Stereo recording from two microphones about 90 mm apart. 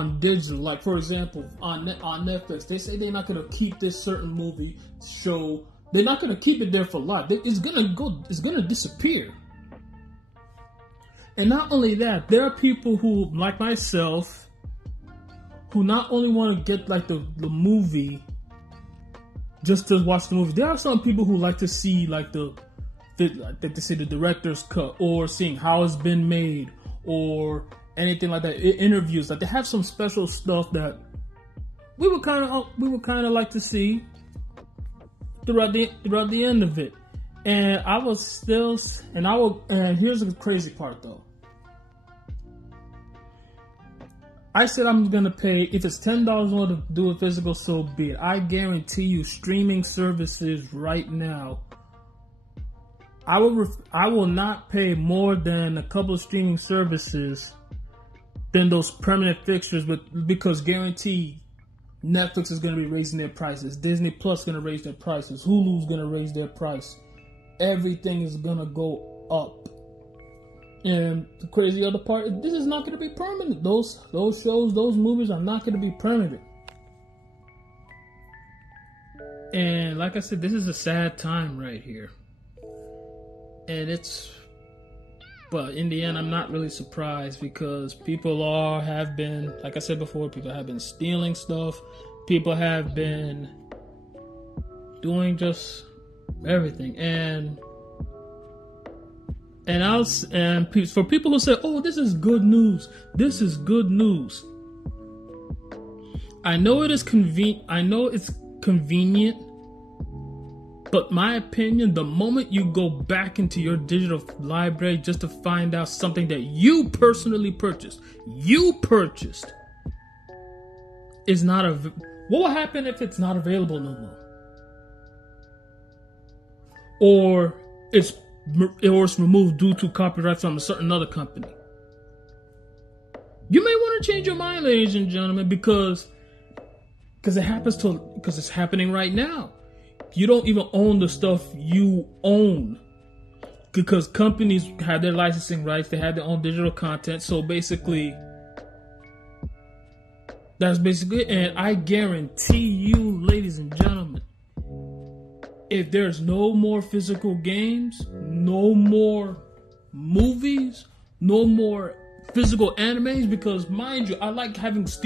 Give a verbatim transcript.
on digital. Like for example, on on Netflix, they say they're not gonna keep this certain movie show. They're not gonna keep it there for life. It's gonna go. It's gonna disappear. And not only that, there are people who, like myself, who not only want to get like the, the movie just to watch the movie. There are some people who like to see like the, the like they say the director's cut, or seeing how it's been made, or anything like that. It, interviews, like they have some special stuff that we would kind of we would kind of like to see throughout the throughout the end of it. And I was still, and I will, and here's the crazy part though. I said I'm gonna pay, if it's ten dollars more to do a physical, so be it. I guarantee you, streaming services right now, I will, ref, I will not pay more than a couple of streaming services than those permanent fixtures, but because guarantee Netflix is gonna be raising their prices, Disney Plus is gonna raise their prices, Hulu's gonna raise their price. Everything is gonna go up, and the crazy other part is this is not gonna be permanent. Those those shows, those movies are not gonna be permanent. And like I said, this is a sad time right here, and it's. But in the end, I'm not really surprised because people are have been, like I said before, people have been stealing stuff. People have been doing just everything, and and I'll and for people who say, "Oh, this is good news. This is good news." I know it is convenient. I know it's convenient, but my opinion: the moment you go back into your digital library just to find out something that you personally purchased, you purchased, is not a. What will happen if it's not available no more? Or it's or it's removed due to copyright from a certain other company. You may want to change your mind, ladies and gentlemen, because because it happens to because it's happening right now. You don't even own the stuff you own because companies have their licensing rights. They have their own digital content. So basically, that's basically it. And I guarantee you, ladies and gentlemen, if there's no more physical games, no more movies, no more physical animes, because mind you, I like having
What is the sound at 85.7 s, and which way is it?
Speech, 15° right (ahead or behind).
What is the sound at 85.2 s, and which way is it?
Cat, 5° right (ahead or behind).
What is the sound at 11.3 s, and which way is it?
Speech, 35° right (ahead or behind).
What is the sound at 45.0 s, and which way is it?
Speech, 45° right (ahead or behind).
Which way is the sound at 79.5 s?
20° right (ahead or behind).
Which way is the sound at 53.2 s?
35° right (ahead or behind).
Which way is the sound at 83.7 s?
10° right (ahead or behind).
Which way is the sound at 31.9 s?
30° right (ahead or behind).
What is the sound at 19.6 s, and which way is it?
Speech, 30° right (ahead or behind).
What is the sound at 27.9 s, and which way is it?
Speech, 35° right (ahead or behind).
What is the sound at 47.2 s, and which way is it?
Speech, 40° right (ahead or behind).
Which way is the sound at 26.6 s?
20° right (ahead or behind).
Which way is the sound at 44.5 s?
35° right (ahead or behind).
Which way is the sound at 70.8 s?
55° right (ahead or behind).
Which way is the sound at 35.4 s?
25° right (ahead or behind).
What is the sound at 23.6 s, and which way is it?
A man's voice, 35° right (ahead or behind).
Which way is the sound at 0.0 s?
40° right (ahead or behind).